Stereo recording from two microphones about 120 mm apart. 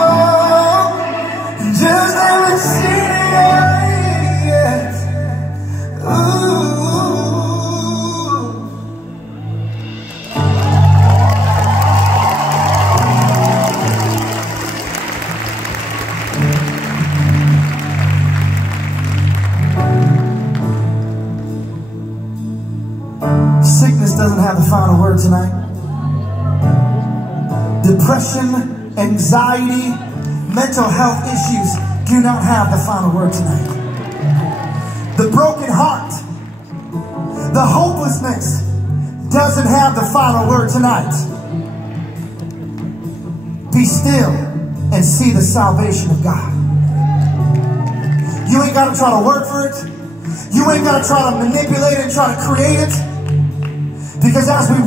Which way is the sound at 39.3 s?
25° left (ahead or behind).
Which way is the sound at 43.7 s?
25° left (ahead or behind).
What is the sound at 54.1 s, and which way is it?
Music, 25° left (ahead or behind).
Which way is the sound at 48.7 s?
25° left (ahead or behind).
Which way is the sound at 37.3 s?
25° left (ahead or behind).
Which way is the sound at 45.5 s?
25° left (ahead or behind).